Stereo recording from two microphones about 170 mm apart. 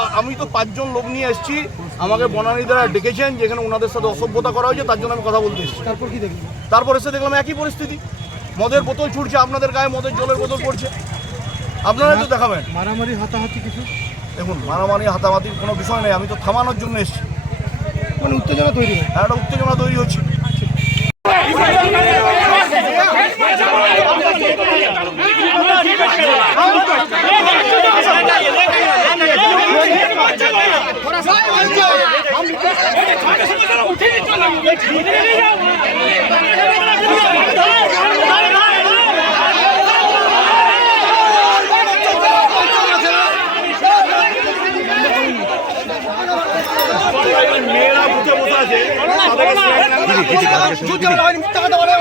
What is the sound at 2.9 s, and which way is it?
A man's voice, 30° left (ahead or behind).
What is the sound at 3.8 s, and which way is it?
Speech, 5° left (ahead or behind).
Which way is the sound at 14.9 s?
20° left (ahead or behind).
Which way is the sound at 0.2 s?
5° left (ahead or behind).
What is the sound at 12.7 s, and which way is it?
Speech, 40° right (ahead or behind).